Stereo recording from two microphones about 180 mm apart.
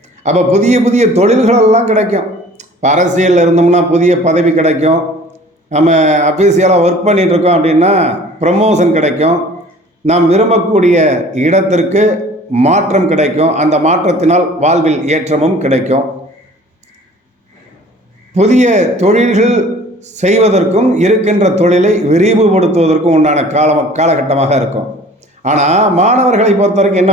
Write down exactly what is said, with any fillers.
அப்போ புதிய புதிய தொழில்களெல்லாம் கிடைக்கும். அரசியலில் இருந்தோம்னா புதிய பதவி கிடைக்கும். நம்ம அஃபீஷியலாக ஒர்க் பண்ணிகிட்ருக்கோம் அப்படின்னா ப்ரமோஷன் கிடைக்கும். நாம் விரும்பக்கூடிய இடத்திற்கு மாற்றம் கிடைக்கும். அந்த மாற்றத்தினால் வாழ்வில் ஏற்றமும் கிடைக்கும். புதிய தொழில்கள் செய்வதற்கும் இருக்கின்ற தொழிலை விரிவுபடுத்துவதற்கும் உண்டான கால காலகட்டமாக இருக்கும். ஆனால் மாணவர்களை பொறுத்த வரைக்கும் என்ன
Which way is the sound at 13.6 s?
40° right (ahead or behind).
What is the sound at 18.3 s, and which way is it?
A man's voice, 40° right (ahead or behind).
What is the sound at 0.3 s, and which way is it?
A man's voice, 40° right (ahead or behind).